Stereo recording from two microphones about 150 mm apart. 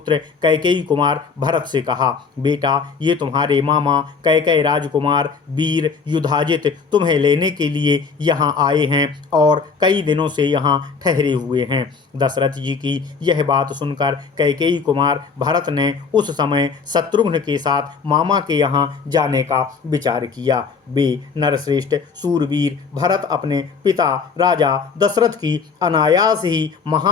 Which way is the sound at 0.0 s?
30° right (ahead or behind).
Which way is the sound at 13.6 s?
30° right (ahead or behind).